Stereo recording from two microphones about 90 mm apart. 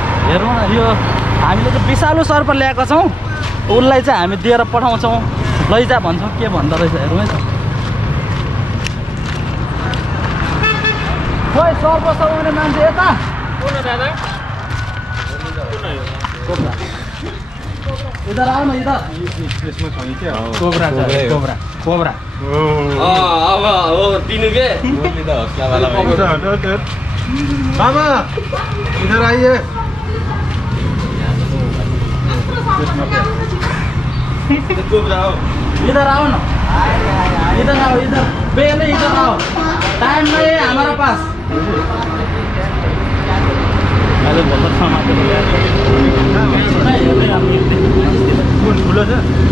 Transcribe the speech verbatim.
हेरौँ न यो हामीले चाहिँ विषालु सर्प ल्याएको छौँ उसलाई चाहिँ हामी दिएर पठाउँछौँ लैजा भन्छौँ के भन्दो रहेछ हेरौँ है त खोइ सर्प सघाउने मान्छे यता दादा इधर आओ न इधर इसमें खाने क्या कोबरा कोबरा कोबरा अब हो दिनु के हौसला वाला मामा इधर आइए कोबरा हो इधर आओ ना इधर आओ इधर पहले इधर आओ टाइम नहीं है हमारा पास अरे बहुत अच्छा मार के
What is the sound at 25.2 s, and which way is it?
Speech, 5° right (ahead or behind).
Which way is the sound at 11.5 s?
10° right (ahead or behind).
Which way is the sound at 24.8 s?
25° right (ahead or behind).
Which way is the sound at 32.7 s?
10° right (ahead or behind).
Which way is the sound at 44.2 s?
15° right (ahead or behind).